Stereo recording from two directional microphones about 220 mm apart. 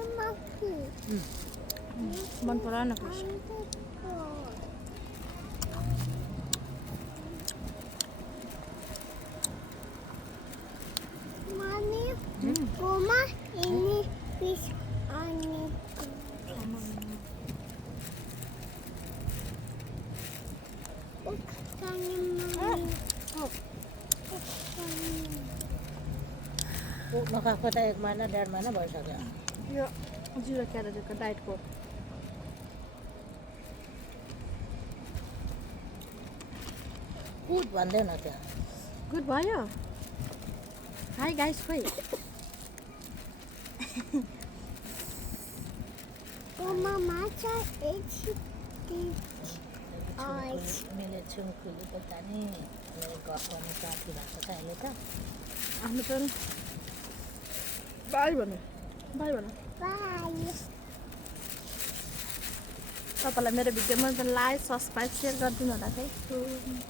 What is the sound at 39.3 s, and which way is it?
Speech, 10° left (ahead or behind).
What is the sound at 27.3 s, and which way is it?
Speech, 40° right (ahead or behind).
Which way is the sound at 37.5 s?
40° right (ahead or behind).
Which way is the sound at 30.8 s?
5° left (ahead or behind).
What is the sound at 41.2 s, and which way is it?
Speech, 10° left (ahead or behind).